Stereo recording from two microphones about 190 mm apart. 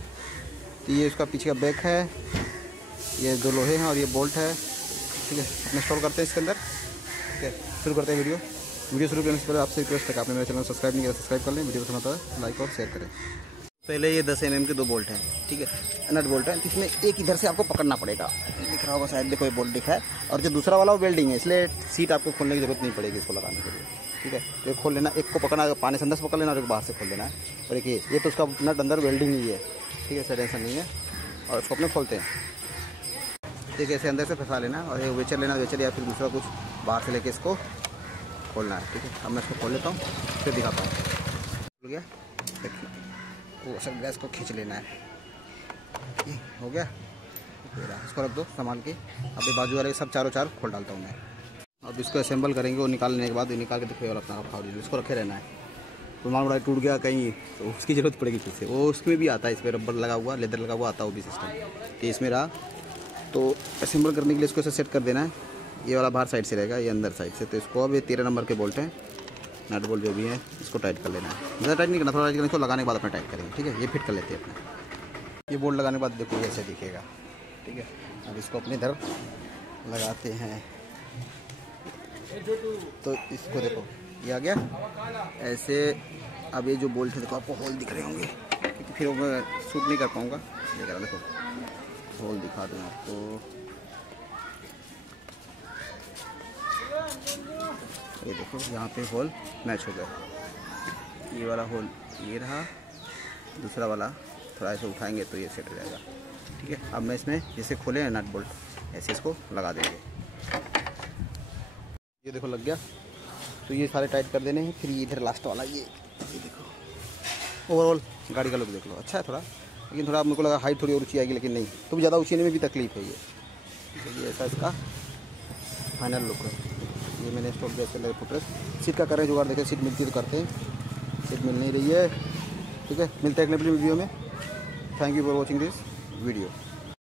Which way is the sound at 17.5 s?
Centre (ahead or behind).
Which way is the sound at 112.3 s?
5° right (ahead or behind).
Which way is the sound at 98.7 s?
Centre (ahead or behind).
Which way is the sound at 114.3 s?
10° right (ahead or behind).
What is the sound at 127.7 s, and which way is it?
Speech, 10° right (ahead or behind).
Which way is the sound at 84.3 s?
5° right (ahead or behind).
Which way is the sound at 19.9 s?
10° right (ahead or behind).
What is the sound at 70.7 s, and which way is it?
Speech, 5° right (ahead or behind).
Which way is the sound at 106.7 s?
5° right (ahead or behind).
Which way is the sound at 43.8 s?
20° right (ahead or behind).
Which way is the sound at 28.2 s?
10° right (ahead or behind).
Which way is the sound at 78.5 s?
5° right (ahead or behind).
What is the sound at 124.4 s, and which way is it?
Speech, 10° right (ahead or behind).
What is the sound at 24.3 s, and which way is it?
Speech, 10° right (ahead or behind).